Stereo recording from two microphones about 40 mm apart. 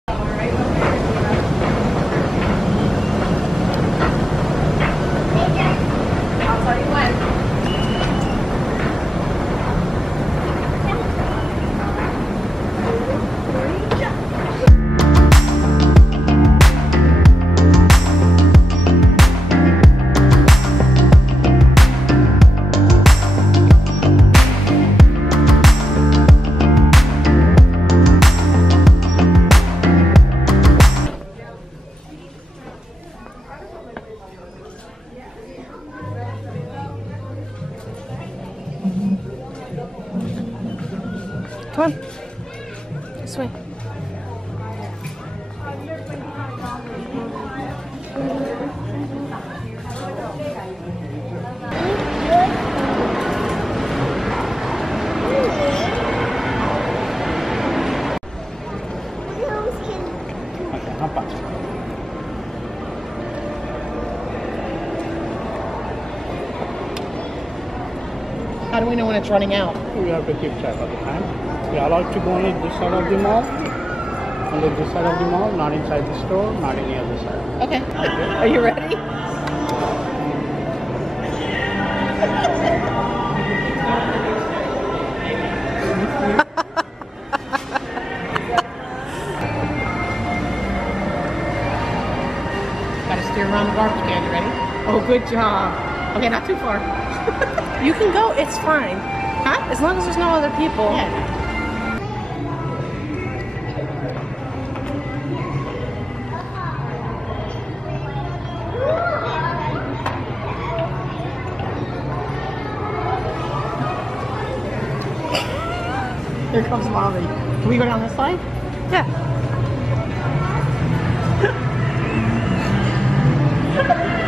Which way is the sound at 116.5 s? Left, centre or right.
Centre.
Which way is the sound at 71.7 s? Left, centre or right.
Centre.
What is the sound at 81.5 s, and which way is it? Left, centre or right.
Music, centre.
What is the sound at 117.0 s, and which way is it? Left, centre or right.
Speech, centre.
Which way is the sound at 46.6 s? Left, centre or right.
Centre.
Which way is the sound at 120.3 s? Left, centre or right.
Centre.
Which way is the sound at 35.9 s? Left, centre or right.
Centre.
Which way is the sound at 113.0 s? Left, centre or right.
Centre.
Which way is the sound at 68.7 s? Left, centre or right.
Centre.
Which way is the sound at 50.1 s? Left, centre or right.
Centre.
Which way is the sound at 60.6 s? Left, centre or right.
Centre.